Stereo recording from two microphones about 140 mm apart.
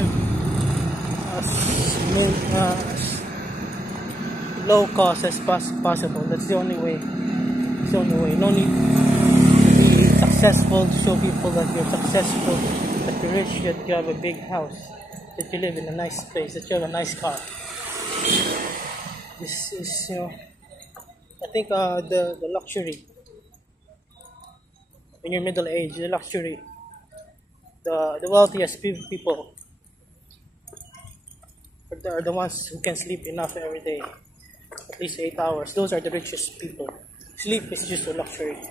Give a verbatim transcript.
as, uh, as low cost as possible. That's the only way. It's the only way. No need to be successful, to show people that you're successful, that you're rich, that you have a big house, that you live in a nice place, that you have a nice car. This is, you know, I think uh, the, the luxury, when you're middle age, the luxury, the, the wealthiest people are the ones who can sleep enough every day, at least eight hours. Those are the richest people. Sleep is just a luxury.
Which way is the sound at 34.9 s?
30° left (ahead or behind).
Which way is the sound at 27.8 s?
20° left (ahead or behind).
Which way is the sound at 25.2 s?
30° left (ahead or behind).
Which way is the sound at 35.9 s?
20° left (ahead or behind).